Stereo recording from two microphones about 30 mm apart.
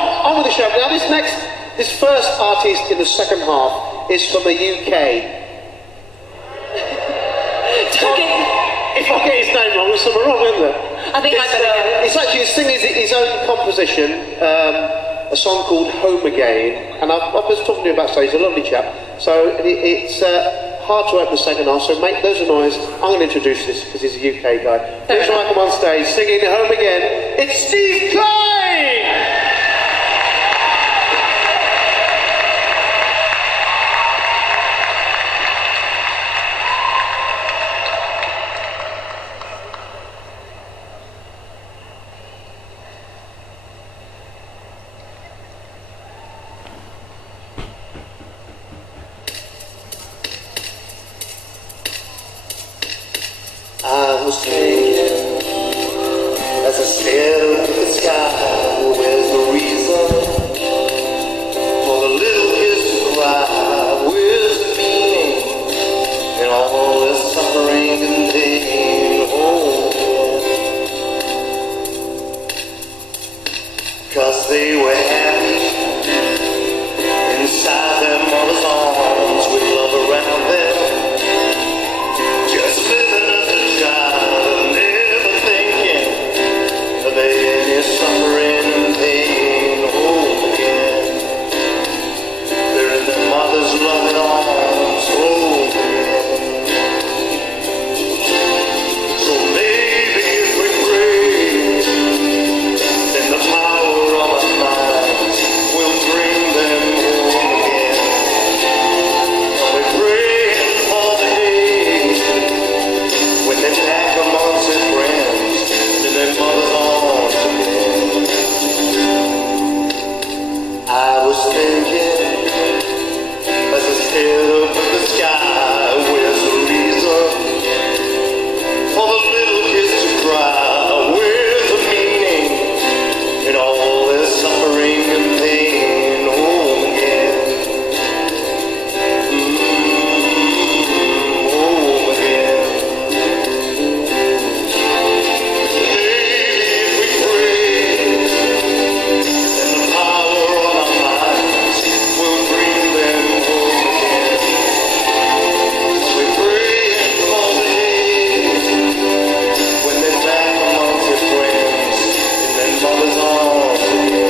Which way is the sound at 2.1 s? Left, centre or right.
Left.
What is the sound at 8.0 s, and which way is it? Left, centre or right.
Music, centre.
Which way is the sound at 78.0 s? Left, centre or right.
Left.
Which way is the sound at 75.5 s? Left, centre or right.
Right.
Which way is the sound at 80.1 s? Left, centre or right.
Left.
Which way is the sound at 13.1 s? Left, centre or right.
Centre.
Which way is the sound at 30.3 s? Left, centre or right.
Left.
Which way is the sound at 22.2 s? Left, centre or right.
Left.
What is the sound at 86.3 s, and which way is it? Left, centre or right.
Music, left.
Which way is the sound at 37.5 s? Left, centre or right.
Left.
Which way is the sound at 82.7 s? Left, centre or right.
Left.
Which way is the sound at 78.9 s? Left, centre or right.
Left.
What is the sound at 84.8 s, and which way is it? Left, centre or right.
Synthetic singing, centre.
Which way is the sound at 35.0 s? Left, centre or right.
Left.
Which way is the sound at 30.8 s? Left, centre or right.
Left.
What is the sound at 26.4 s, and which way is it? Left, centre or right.
A man's voice, left.